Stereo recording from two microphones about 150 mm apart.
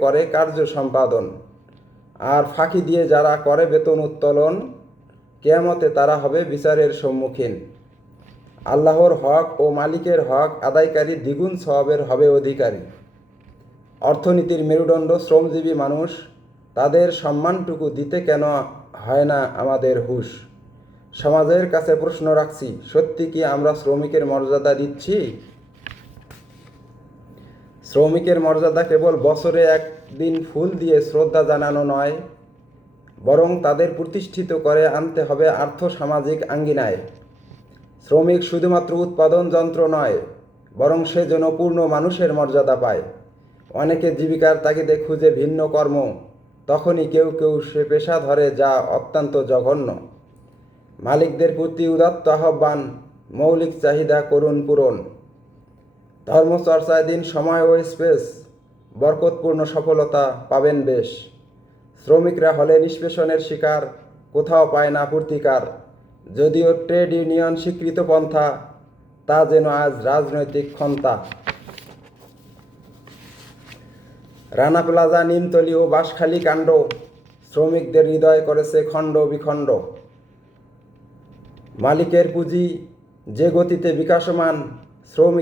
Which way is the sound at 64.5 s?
15° left (ahead or behind).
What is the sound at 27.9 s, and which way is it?
A man's voice, 20° left (ahead or behind).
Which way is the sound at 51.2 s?
15° left (ahead or behind).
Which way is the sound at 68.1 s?
30° left (ahead or behind).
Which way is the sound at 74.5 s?
20° left (ahead or behind).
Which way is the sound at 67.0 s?
15° left (ahead or behind).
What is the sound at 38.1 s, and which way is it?
Speech, 20° left (ahead or behind).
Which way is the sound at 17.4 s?
20° left (ahead or behind).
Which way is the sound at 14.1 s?
30° left (ahead or behind).